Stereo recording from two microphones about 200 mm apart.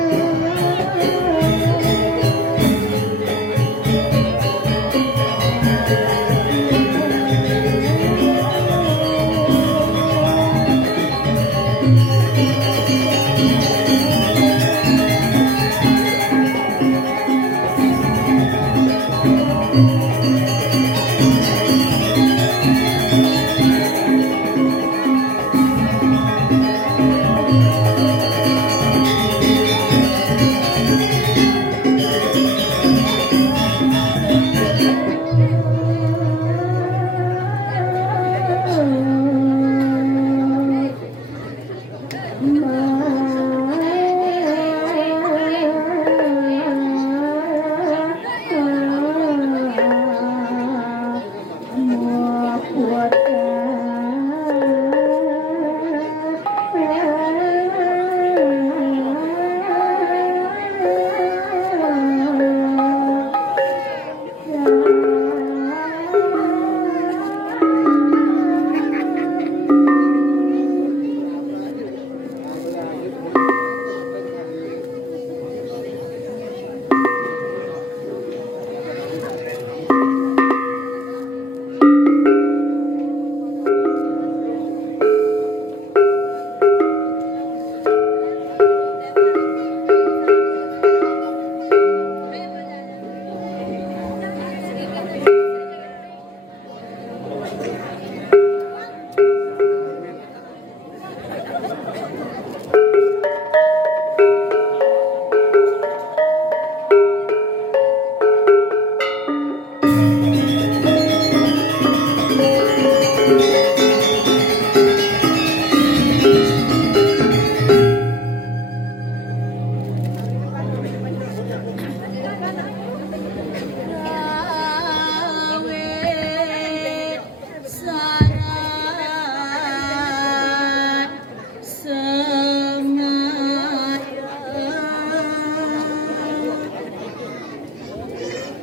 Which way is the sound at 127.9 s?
50° right (ahead or behind).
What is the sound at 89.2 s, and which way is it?
Music, 5° left (ahead or behind).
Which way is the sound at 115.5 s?
45° right (ahead or behind).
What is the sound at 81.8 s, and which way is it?
Music, centre (ahead or behind).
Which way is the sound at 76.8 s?
5° right (ahead or behind).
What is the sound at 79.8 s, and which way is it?
Music, 10° right (ahead or behind).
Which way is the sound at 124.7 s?
50° right (ahead or behind).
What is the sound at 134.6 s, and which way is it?
Music, 50° right (ahead or behind).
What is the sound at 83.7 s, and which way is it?
Music, 5° left (ahead or behind).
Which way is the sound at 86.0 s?
10° left (ahead or behind).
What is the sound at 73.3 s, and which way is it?
Music, 5° right (ahead or behind).